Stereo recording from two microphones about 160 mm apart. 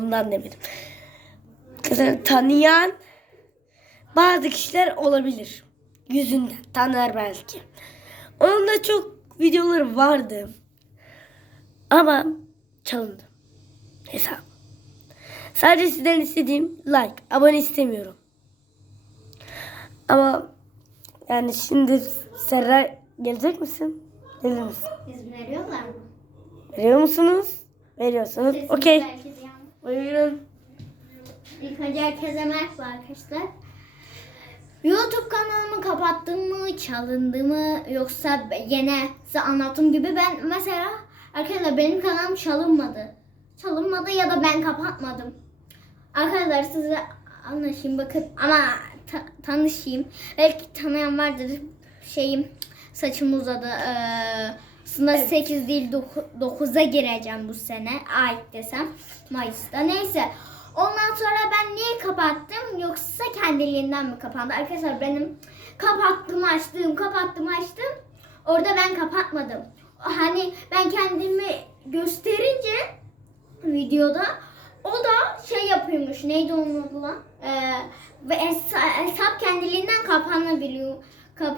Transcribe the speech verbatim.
Ondan demedim. Kızını tanıyan bazı kişiler olabilir. Yüzünden tanır belki. Onun da çok videoları vardı. Ama çalındı hesap. Sadece sizden istediğim like, abone istemiyorum. Ama yani şimdi Serra gelecek misin? Gelir misin? İzin veriyorlar mı? Veriyor musunuz? Veriyorsunuz. Okey. Buyurun. İlk önce herkese merhaba arkadaşlar. YouTube kanalımı kapattım mı, çalındı mı, yoksa yine size anlattığım gibi ben mesela arkadaşlar benim kanalım çalınmadı. Çalınmadı ya da ben kapatmadım. Arkadaşlar size anlaşayım bakın ama ta- tanışayım. Belki tanıyan vardır. Şeyim saçım uzadı. Ee, aslında evet. sekiz değil dokuza gireceğim bu sene. Ay desem Mayıs'ta. Neyse. Ondan sonra ben niye kapattım yoksa kendiliğinden mi kapandı? Arkadaşlar benim kapattım açtım kapattım açtım. Orada ben kapatmadım. Hani ben kendimi gösterince videoda o da şey yapıyormuş. Neydi onun adı lan? Ee, ve hesap kendiliğinden kapanabiliyor. Kap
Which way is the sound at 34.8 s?
5° right (ahead or behind).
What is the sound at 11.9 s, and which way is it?
A woman's voice, 10° left (ahead or behind).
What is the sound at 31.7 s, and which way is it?
Child singing, 15° right (ahead or behind).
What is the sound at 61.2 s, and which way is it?
Child singing, 10° right (ahead or behind).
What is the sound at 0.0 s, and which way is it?
A woman's voice, 15° left (ahead or behind).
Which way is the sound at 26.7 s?
15° left (ahead or behind).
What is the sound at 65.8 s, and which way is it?
A child's voice, 15° right (ahead or behind).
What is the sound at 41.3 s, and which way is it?
A child's voice, 10° right (ahead or behind).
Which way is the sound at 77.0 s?
15° right (ahead or behind).